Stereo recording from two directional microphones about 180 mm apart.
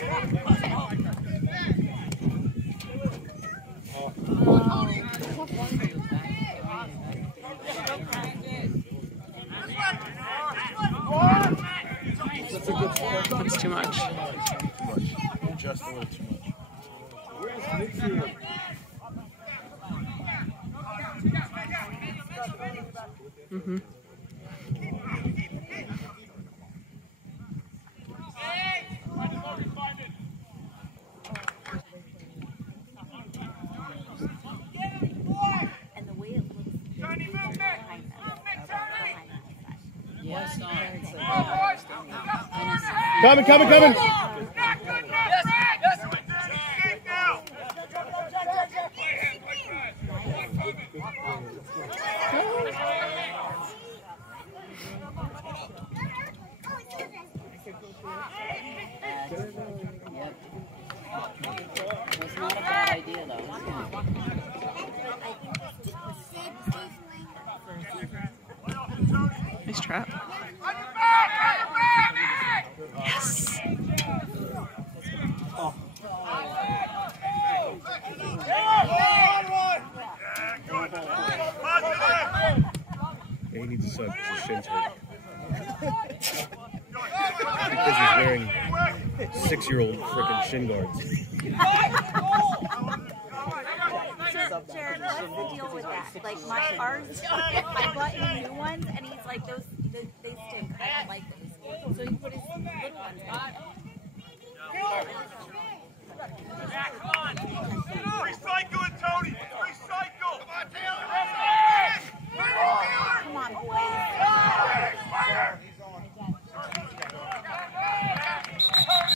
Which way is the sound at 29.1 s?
25° left (ahead or behind).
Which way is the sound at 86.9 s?
20° right (ahead or behind).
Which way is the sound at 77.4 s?
60° left (ahead or behind).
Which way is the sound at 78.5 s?
15° right (ahead or behind).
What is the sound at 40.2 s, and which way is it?
Vehicle, 25° right (ahead or behind).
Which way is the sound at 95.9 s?
Centre (ahead or behind).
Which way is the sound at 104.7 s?
55° left (ahead or behind).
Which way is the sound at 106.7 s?
10° right (ahead or behind).